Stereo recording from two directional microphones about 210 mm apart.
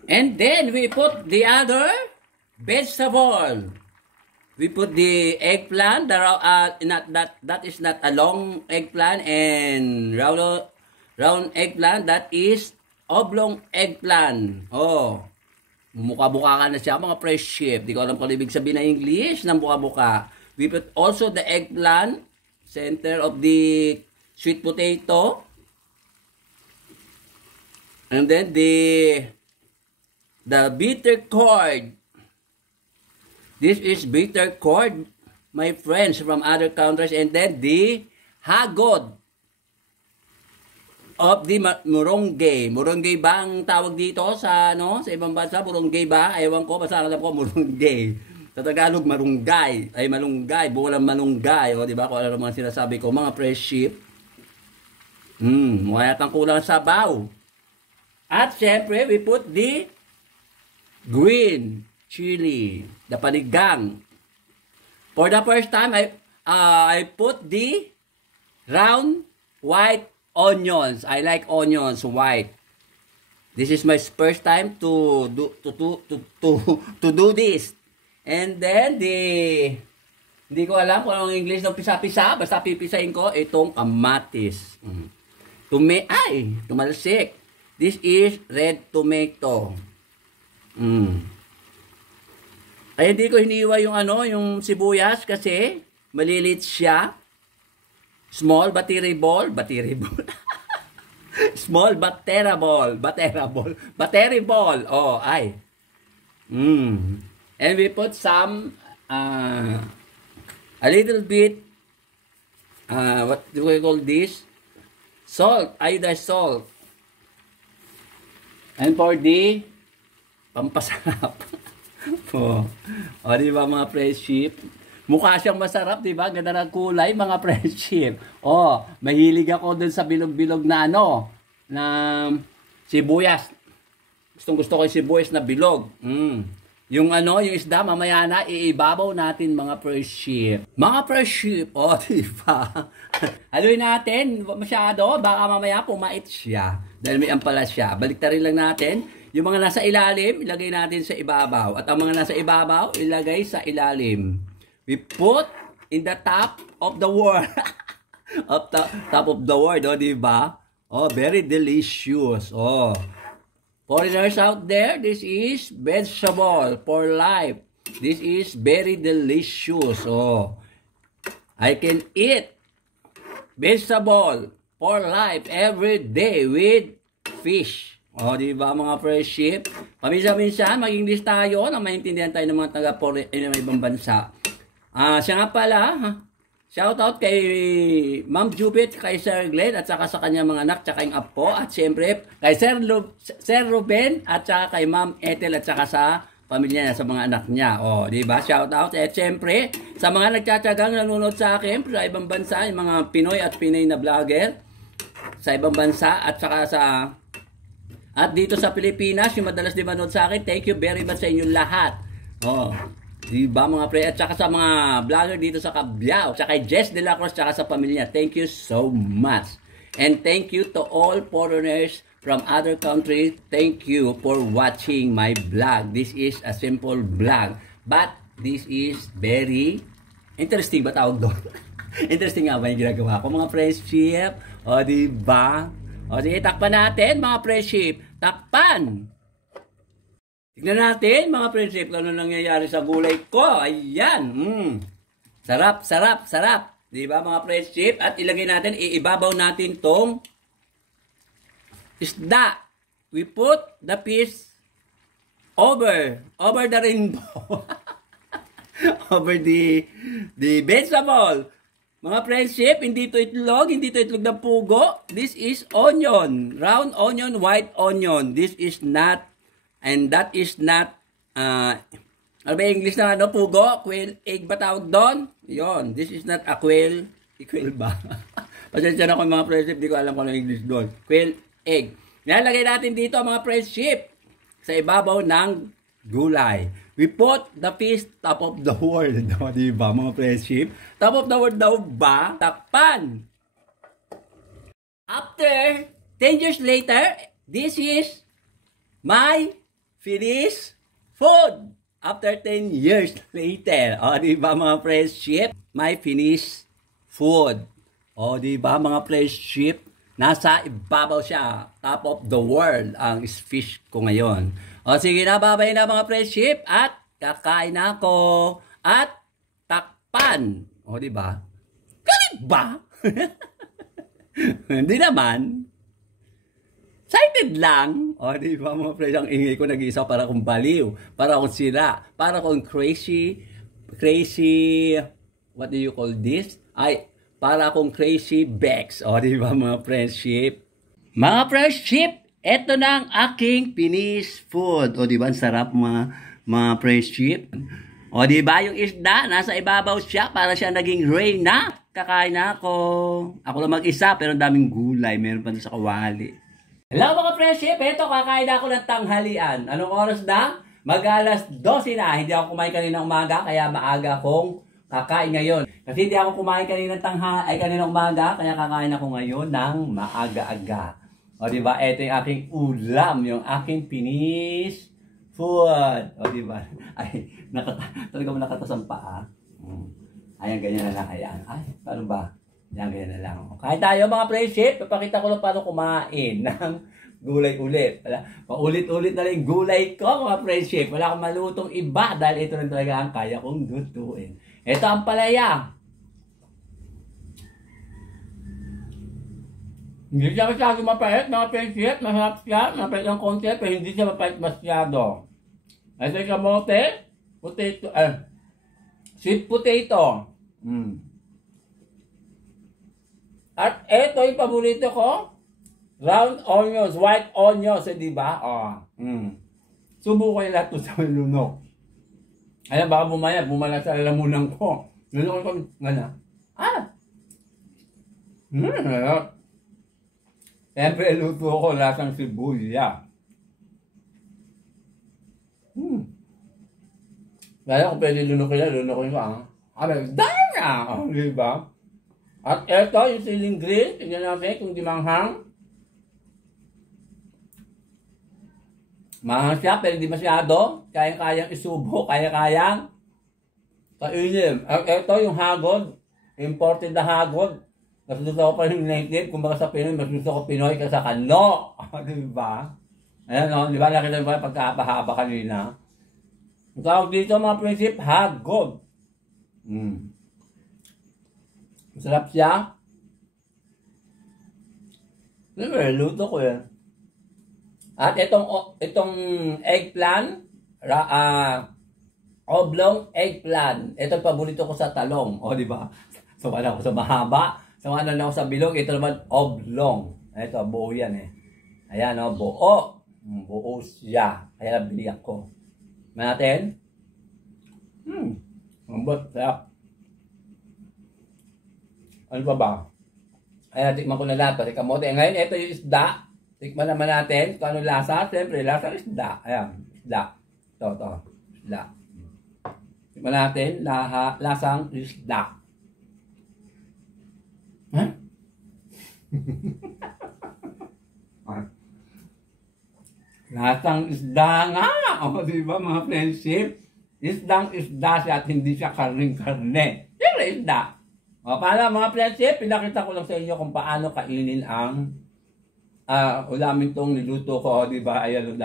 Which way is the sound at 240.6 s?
55° right (ahead or behind).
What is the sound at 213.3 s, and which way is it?
Speech, 50° right (ahead or behind).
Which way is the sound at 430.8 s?
10° left (ahead or behind).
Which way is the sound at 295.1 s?
50° right (ahead or behind).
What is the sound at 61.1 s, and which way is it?
A man's voice, 50° right (ahead or behind).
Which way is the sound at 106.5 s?
50° right (ahead or behind).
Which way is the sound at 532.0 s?
10° left (ahead or behind).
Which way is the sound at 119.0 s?
25° right (ahead or behind).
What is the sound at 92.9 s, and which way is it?
Speech, 55° right (ahead or behind).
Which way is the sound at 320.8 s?
45° right (ahead or behind).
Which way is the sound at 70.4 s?
40° right (ahead or behind).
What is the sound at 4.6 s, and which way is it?
Speech, 55° right (ahead or behind).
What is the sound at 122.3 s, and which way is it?
Speech, 50° right (ahead or behind).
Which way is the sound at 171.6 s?
50° right (ahead or behind).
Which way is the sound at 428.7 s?
10° left (ahead or behind).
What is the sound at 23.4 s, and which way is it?
Speech, 55° right (ahead or behind).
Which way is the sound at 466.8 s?
10° left (ahead or behind).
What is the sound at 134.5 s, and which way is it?
Speech, 50° right (ahead or behind).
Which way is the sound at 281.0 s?
50° right (ahead or behind).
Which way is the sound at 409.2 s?
10° left (ahead or behind).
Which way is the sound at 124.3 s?
30° right (ahead or behind).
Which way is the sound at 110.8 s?
55° right (ahead or behind).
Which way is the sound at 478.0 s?
15° left (ahead or behind).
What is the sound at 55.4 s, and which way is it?
Speech, 55° right (ahead or behind).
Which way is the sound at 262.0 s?
55° right (ahead or behind).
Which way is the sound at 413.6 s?
10° left (ahead or behind).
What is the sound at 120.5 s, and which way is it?
A man's voice, 55° right (ahead or behind).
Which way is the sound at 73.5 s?
55° right (ahead or behind).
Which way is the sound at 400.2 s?
10° left (ahead or behind).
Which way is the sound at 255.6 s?
55° right (ahead or behind).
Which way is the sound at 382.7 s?
15° left (ahead or behind).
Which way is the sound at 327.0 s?
45° right (ahead or behind).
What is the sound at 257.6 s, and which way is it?
Chuckle, 50° right (ahead or behind).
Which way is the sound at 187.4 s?
50° right (ahead or behind).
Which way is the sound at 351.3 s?
Centre (ahead or behind).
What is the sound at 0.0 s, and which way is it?
Speech, 50° right (ahead or behind).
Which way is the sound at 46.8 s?
50° right (ahead or behind).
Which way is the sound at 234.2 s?
50° right (ahead or behind).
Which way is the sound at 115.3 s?
50° right (ahead or behind).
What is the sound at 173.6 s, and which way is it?
Speech, 50° right (ahead or behind).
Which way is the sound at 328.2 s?
45° right (ahead or behind).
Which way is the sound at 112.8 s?
50° right (ahead or behind).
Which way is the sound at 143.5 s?
40° right (ahead or behind).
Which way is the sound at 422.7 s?
10° left (ahead or behind).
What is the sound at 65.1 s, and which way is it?
A man's voice, 55° right (ahead or behind).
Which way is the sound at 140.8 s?
55° right (ahead or behind).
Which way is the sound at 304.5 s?
50° right (ahead or behind).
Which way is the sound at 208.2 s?
50° right (ahead or behind).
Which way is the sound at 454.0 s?
10° left (ahead or behind).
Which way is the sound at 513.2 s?
10° left (ahead or behind).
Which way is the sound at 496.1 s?
10° left (ahead or behind).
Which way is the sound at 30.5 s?
55° right (ahead or behind).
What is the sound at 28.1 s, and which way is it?
Speech, 55° right (ahead or behind).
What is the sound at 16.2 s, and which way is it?
Speech, 50° right (ahead or behind).